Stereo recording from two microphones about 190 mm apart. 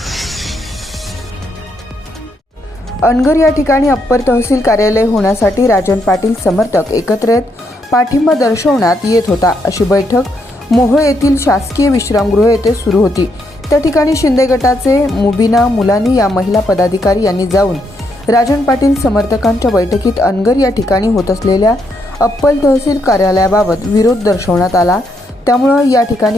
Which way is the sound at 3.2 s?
15° left (ahead or behind).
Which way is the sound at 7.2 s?
15° left (ahead or behind).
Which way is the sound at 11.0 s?
15° left (ahead or behind).